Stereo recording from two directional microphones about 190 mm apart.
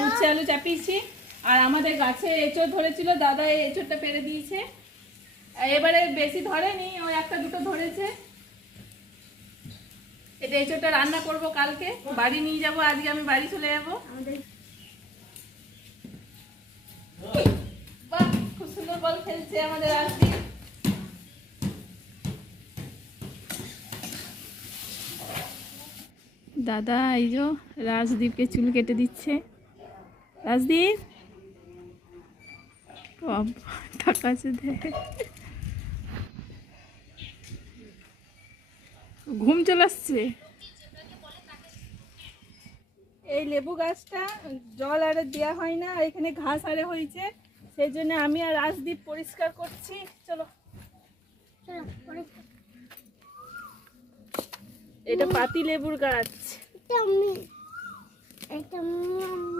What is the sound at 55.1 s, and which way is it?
Speech, centre (ahead or behind).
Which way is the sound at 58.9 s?
15° left (ahead or behind).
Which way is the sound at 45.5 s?
15° left (ahead or behind).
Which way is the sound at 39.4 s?
20° left (ahead or behind).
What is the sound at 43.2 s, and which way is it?
A woman's voice, 10° left (ahead or behind).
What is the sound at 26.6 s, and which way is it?
A woman's voice, 20° left (ahead or behind).